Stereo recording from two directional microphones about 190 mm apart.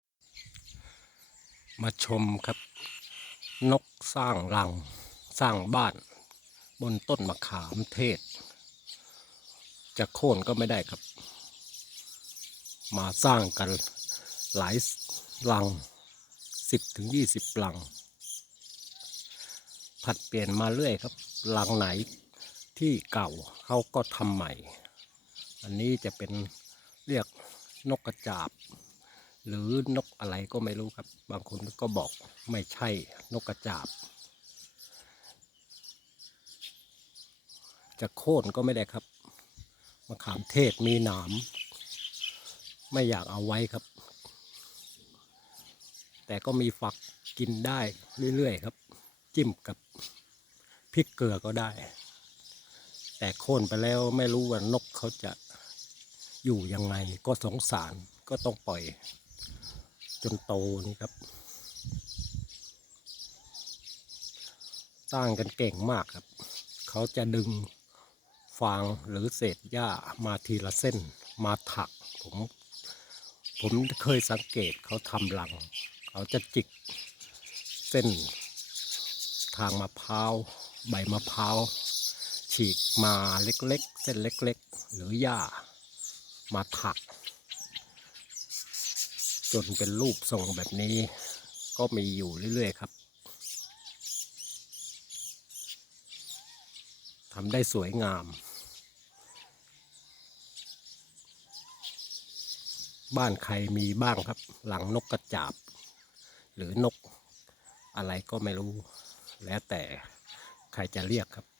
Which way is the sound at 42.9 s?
15° left (ahead or behind).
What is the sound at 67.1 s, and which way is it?
Speech, 15° left (ahead or behind).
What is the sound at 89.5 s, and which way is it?
Speech, 15° left (ahead or behind).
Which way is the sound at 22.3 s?
15° left (ahead or behind).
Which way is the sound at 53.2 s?
15° left (ahead or behind).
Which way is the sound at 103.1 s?
15° left (ahead or behind).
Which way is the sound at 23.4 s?
15° left (ahead or behind).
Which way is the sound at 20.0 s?
15° left (ahead or behind).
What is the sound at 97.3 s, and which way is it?
Speech, 10° left (ahead or behind).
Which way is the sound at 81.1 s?
10° left (ahead or behind).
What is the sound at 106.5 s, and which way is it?
Speech, 15° left (ahead or behind).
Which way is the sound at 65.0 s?
10° left (ahead or behind).